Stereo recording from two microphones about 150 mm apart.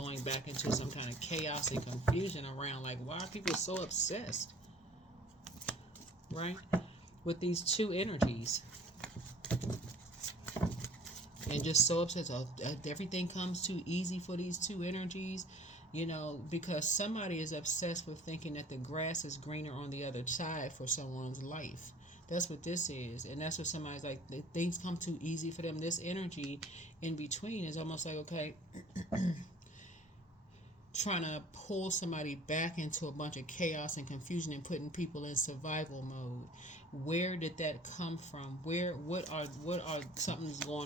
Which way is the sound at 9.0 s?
5° left (ahead or behind).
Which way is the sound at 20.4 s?
60° left (ahead or behind).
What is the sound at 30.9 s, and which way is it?
Speech, 50° left (ahead or behind).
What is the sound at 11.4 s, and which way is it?
Speech, 50° left (ahead or behind).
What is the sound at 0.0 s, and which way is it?
Speech, 45° left (ahead or behind).